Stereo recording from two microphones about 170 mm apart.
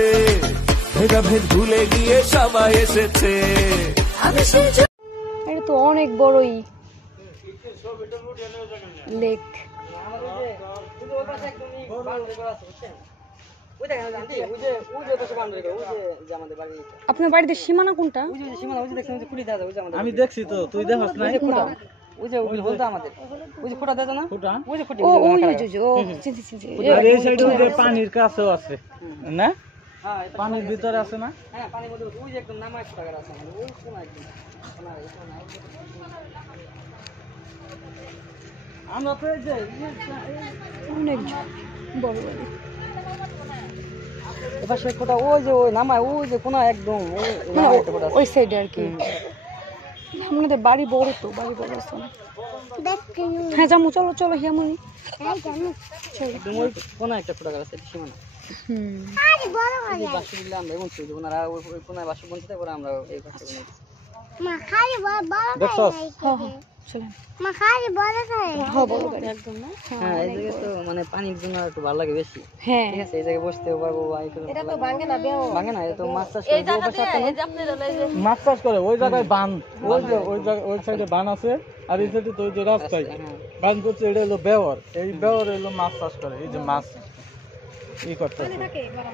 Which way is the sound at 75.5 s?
15° right (ahead or behind).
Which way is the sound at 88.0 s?
35° right (ahead or behind).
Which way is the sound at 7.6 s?
15° left (ahead or behind).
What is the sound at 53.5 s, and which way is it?
Speech, 55° right (ahead or behind).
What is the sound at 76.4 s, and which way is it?
Speech, 5° left (ahead or behind).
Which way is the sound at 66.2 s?
45° right (ahead or behind).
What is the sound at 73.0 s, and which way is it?
Speech, 10° right (ahead or behind).